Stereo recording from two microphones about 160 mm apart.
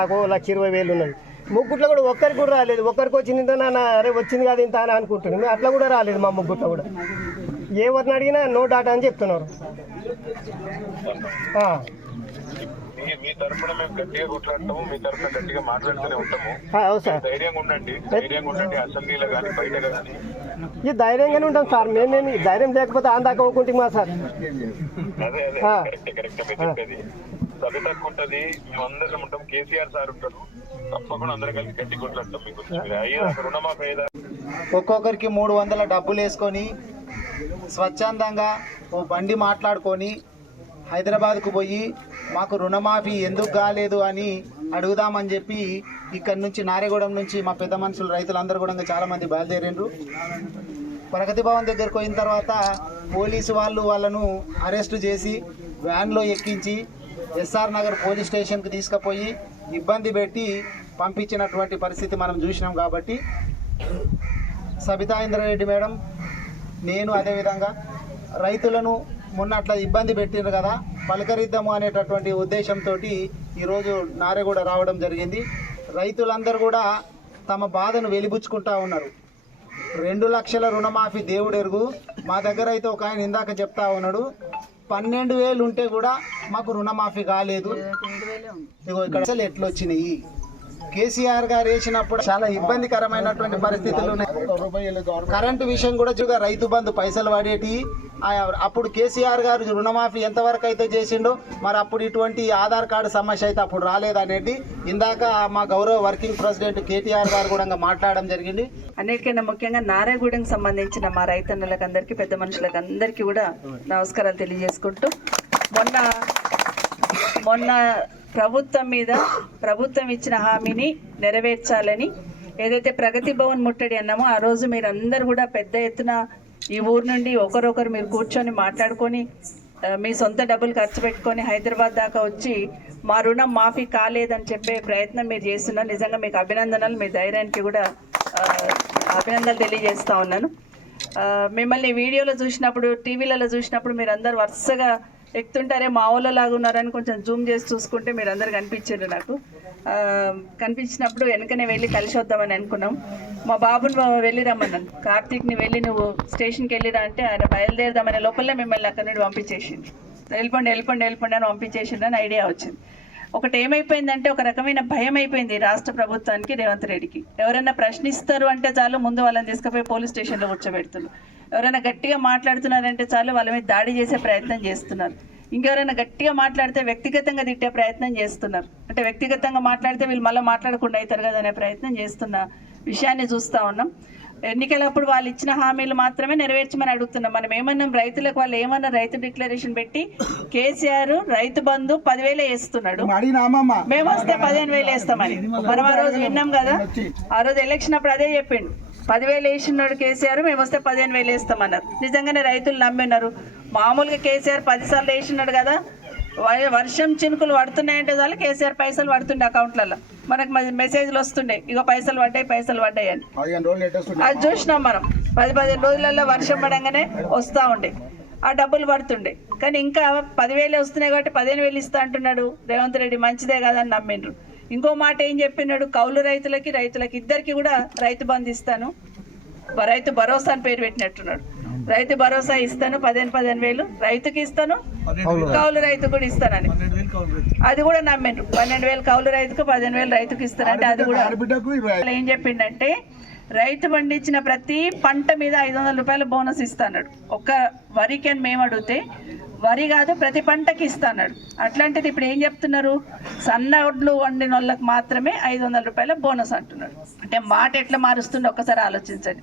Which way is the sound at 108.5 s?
55° left (ahead or behind).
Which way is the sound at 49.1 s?
40° left (ahead or behind).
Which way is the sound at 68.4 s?
40° left (ahead or behind).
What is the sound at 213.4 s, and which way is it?
Speech, 90° left.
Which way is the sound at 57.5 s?
45° left (ahead or behind).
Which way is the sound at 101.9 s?
40° left (ahead or behind).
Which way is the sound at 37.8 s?
45° left (ahead or behind).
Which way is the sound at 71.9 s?
35° left (ahead or behind).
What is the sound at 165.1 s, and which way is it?
A woman's voice, 50° left (ahead or behind).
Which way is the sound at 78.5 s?
40° left (ahead or behind).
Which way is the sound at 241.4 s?
80° left.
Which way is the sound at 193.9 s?
45° left (ahead or behind).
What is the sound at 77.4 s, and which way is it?
A man's voice, 30° left (ahead or behind).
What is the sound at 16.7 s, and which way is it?
Speech, 40° left (ahead or behind).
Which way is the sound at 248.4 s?
45° left (ahead or behind).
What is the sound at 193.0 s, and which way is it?
Speech, 70° left (ahead or behind).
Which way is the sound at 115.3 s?
45° left (ahead or behind).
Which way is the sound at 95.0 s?
35° left (ahead or behind).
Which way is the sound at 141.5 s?
50° left (ahead or behind).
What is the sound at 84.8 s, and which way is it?
A man's voice, 45° left (ahead or behind).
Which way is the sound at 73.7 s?
40° left (ahead or behind).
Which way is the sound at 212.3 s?
45° left (ahead or behind).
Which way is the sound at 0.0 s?
35° left (ahead or behind).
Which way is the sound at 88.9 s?
45° left (ahead or behind).